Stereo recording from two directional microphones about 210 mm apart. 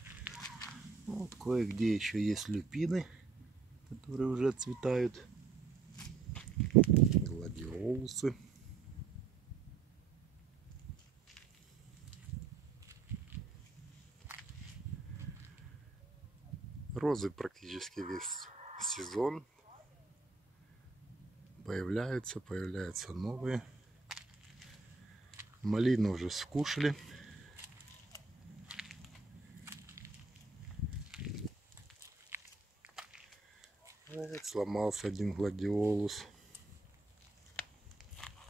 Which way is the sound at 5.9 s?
5° left (ahead or behind).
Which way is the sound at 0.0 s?
10° right (ahead or behind).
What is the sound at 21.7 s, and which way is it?
Speech, centre (ahead or behind).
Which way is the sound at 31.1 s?
Centre (ahead or behind).